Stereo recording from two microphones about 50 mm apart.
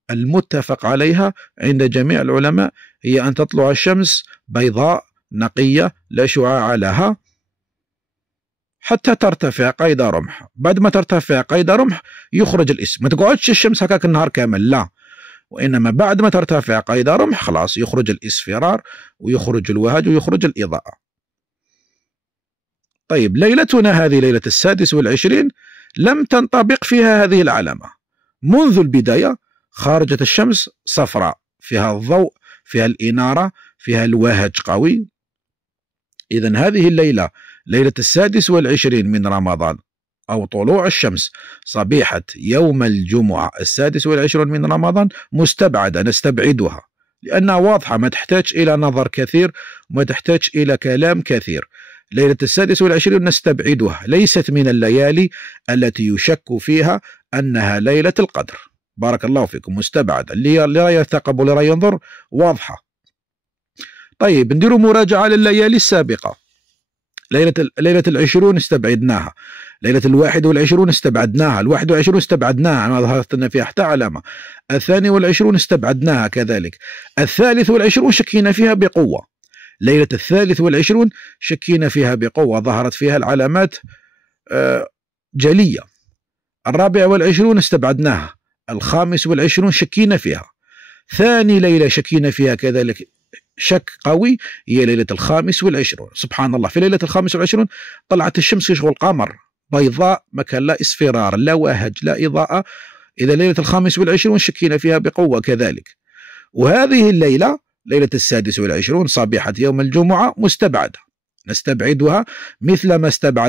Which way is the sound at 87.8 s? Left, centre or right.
Right.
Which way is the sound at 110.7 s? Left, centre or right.
Right.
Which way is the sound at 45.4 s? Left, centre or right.
Right.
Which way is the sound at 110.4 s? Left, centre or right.
Right.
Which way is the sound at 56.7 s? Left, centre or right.
Right.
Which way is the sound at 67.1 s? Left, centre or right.
Right.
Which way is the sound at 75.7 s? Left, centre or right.
Right.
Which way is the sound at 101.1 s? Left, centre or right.
Right.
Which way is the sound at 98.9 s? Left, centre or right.
Right.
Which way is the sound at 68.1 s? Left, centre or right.
Right.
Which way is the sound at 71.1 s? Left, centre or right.
Right.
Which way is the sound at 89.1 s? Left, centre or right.
Right.